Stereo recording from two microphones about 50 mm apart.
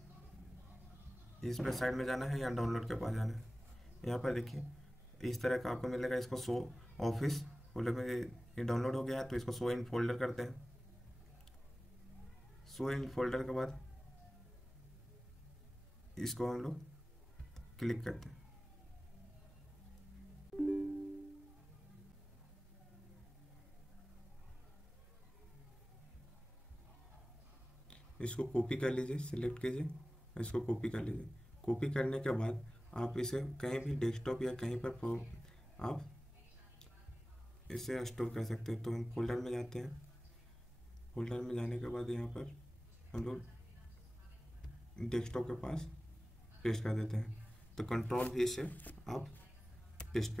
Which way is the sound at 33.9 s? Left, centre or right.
Centre.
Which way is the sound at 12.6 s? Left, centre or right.
Centre.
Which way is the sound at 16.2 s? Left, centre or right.
Centre.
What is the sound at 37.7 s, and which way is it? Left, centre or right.
Speech, centre.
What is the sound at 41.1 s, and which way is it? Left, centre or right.
Speech, centre.